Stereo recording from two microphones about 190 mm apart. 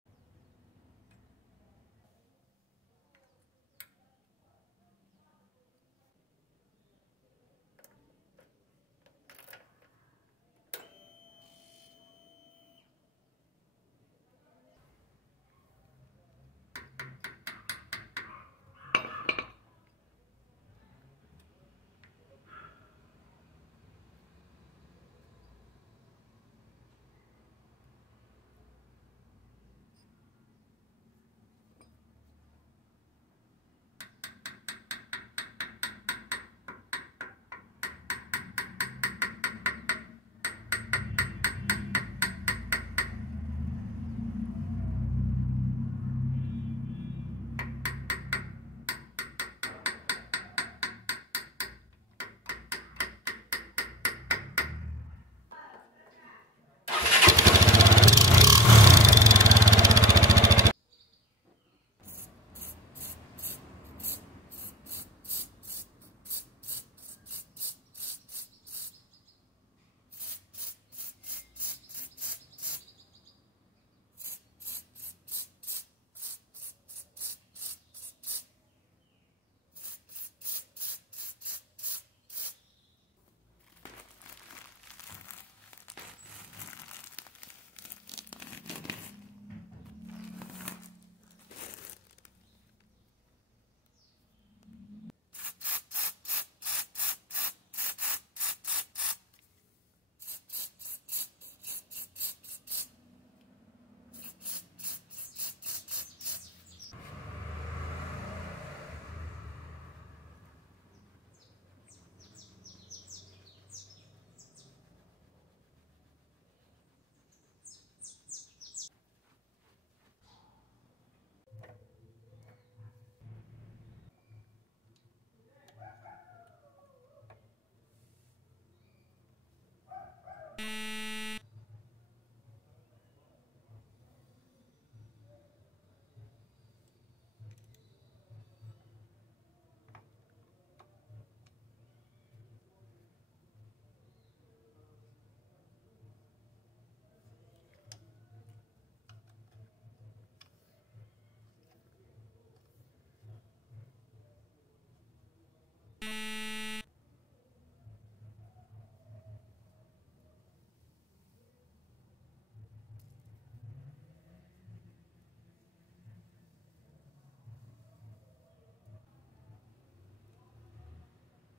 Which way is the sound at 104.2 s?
5° right (ahead or behind).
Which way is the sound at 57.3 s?
15° right (ahead or behind).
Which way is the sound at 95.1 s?
10° right (ahead or behind).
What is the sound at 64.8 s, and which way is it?
Rub, 10° right (ahead or behind).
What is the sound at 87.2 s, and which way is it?
Crumpling, 5° right (ahead or behind).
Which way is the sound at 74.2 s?
15° right (ahead or behind).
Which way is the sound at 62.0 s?
10° right (ahead or behind).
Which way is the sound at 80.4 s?
10° right (ahead or behind).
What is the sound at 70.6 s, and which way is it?
Wood, 10° right (ahead or behind).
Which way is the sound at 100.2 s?
10° right (ahead or behind).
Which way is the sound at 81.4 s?
10° right (ahead or behind).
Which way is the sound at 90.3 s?
5° left (ahead or behind).